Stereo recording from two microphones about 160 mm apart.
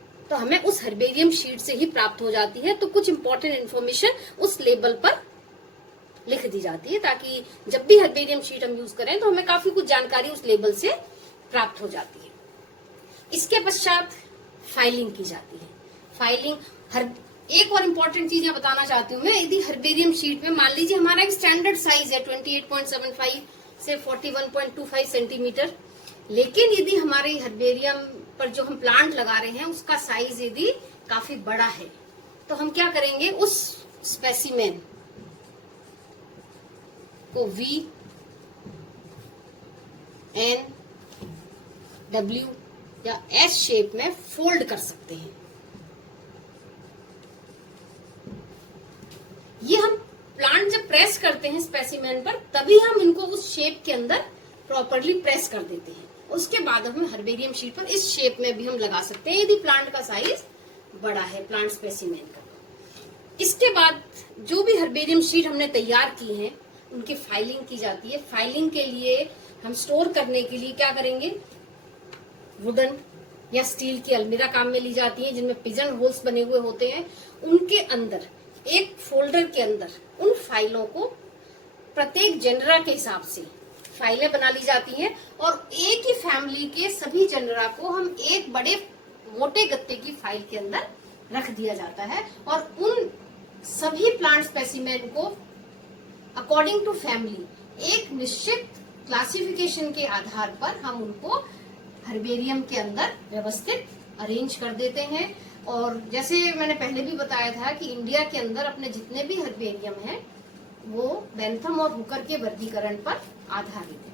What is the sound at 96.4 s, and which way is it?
A woman's voice, 25° right (ahead or behind).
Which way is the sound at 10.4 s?
90° right.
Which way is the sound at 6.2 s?
90° right.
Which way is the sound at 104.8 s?
25° right (ahead or behind).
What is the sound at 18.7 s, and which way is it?
A woman's voice, 60° right (ahead or behind).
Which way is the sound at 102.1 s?
15° right (ahead or behind).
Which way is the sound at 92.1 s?
25° right (ahead or behind).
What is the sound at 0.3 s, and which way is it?
A woman's voice, 90° right.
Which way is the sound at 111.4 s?
20° right (ahead or behind).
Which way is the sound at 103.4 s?
30° right (ahead or behind).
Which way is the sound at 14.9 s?
90° right.